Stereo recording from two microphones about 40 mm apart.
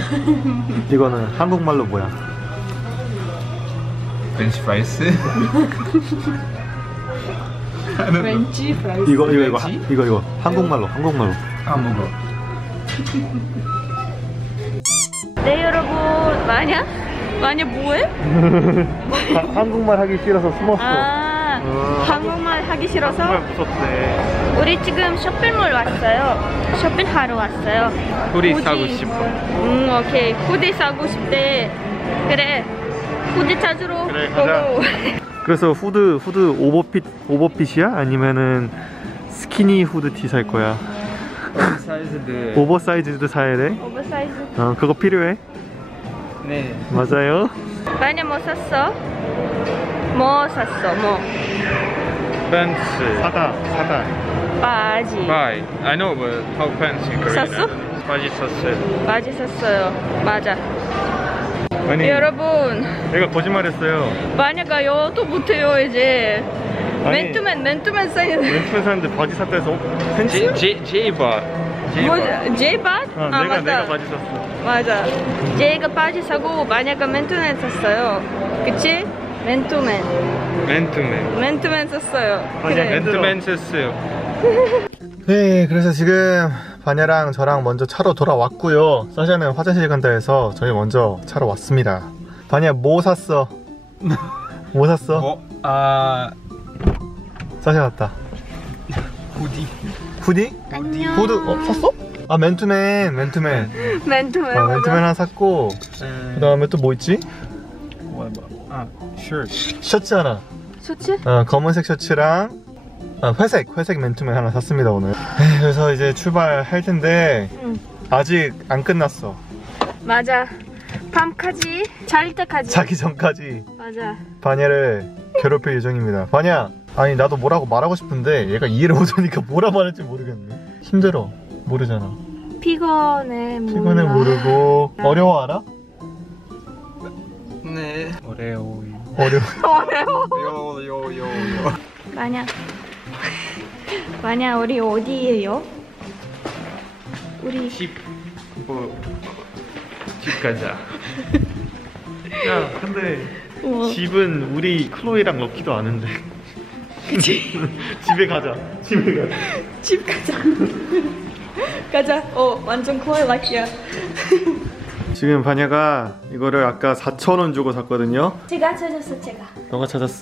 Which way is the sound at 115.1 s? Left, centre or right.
Centre.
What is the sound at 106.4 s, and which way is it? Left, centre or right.
Speech, centre.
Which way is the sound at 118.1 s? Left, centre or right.
Centre.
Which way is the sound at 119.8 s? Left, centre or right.
Centre.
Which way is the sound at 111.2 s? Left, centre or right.
Centre.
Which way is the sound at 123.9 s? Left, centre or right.
Centre.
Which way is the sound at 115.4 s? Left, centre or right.
Centre.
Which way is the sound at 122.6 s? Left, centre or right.
Centre.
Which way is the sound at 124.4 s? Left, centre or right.
Centre.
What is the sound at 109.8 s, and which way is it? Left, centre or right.
Speech, centre.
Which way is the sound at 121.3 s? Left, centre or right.
Centre.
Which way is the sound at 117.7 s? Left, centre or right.
Centre.